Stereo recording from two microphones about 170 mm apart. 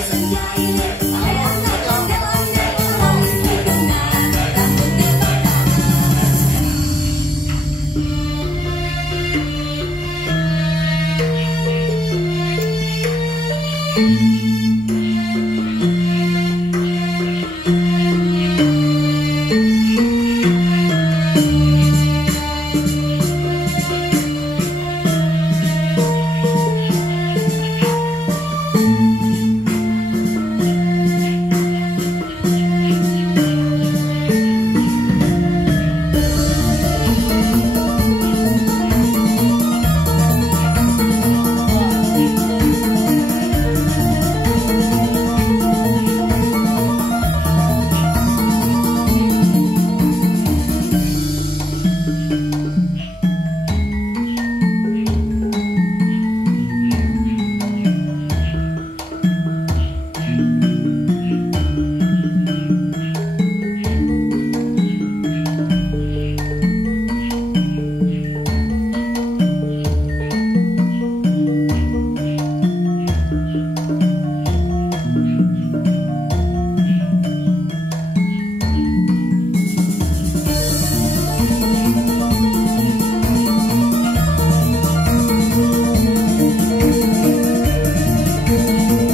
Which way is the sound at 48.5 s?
25° left (ahead or behind).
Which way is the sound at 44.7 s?
20° left (ahead or behind).